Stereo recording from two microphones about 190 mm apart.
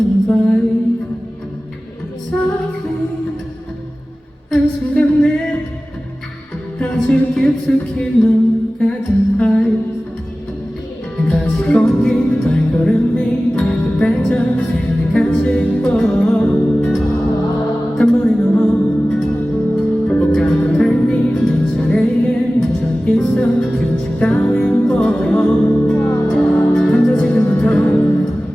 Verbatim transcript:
survive softly 한순간에 아주 깊숙이 녹아든 eyes 다시 걷긴 발걸음이 그 반짝 생각하시고 단번에 넘어 못 가도 될니 내 차례에 멈춰 있어 규칙 따윈 뭐 먼저 지금부터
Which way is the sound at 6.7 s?
5° left (ahead or behind).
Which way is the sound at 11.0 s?
5° left (ahead or behind).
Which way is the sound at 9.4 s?
5° left (ahead or behind).